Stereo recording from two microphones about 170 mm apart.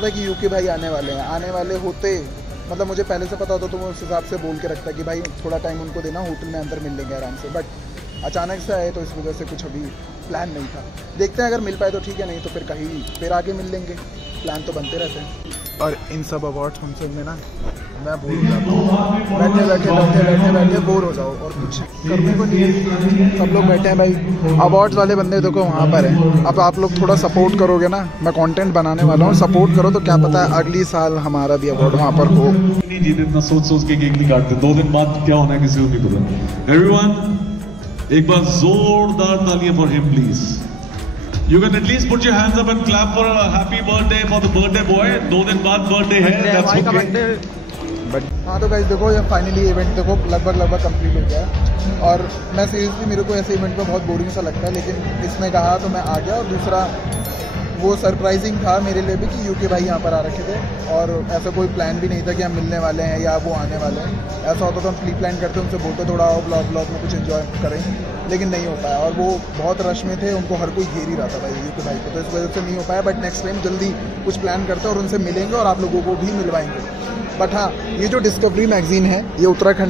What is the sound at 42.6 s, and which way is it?
A man's voice, 85° right.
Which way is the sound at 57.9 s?
Centre (ahead or behind).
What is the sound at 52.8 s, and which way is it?
Speech, 5° left (ahead or behind).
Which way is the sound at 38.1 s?
90° right.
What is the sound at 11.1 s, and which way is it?
Speech, centre (ahead or behind).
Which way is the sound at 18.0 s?
Centre (ahead or behind).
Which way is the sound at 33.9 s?
75° right (ahead or behind).